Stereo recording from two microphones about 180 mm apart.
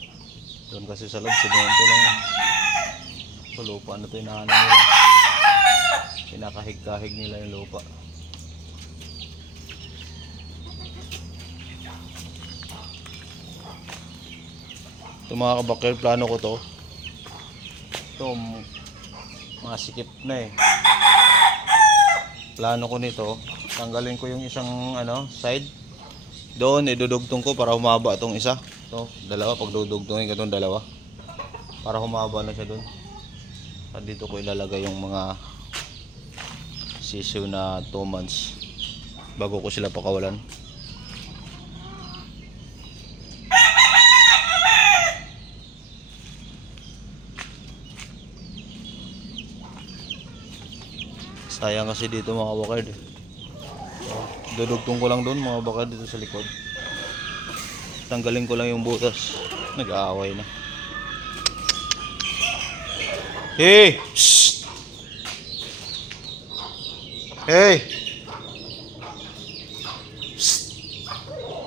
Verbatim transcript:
Doon kasi sa loob, simento lang yan. So lupa na ito yung nahanap nila. Pinakahig-kahig nila yung lupa. Ito mga kabakyer, plano ko to. Ito, masikip na eh. Plano ko nito, tanggalin ko yung isang ano side. Doon, idudugtong ko para humaba itong isa. Ito, dalawa, pag dudugtongin ko itong dalawa. Para humaba na siya doon. At dito ko ilalagay yung mga sisiw na two months bago ko sila pakawalan. Sayang kasi dito mga kabakard. So, dudugtong ko lang doon mga kabakard dito sa likod. Tanggalin ko lang yung butas. Nag-aaway na. Hey! Shh! Hey!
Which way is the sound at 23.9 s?
5° right (ahead or behind).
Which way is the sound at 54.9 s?
15° right (ahead or behind).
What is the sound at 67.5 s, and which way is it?
Speech, 15° left (ahead or behind).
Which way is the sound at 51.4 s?
Centre (ahead or behind).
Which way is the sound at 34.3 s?
5° right (ahead or behind).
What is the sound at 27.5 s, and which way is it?
A man's voice, 5° left (ahead or behind).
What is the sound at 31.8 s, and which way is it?
A man's voice, 10° right (ahead or behind).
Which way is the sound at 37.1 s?
5° left (ahead or behind).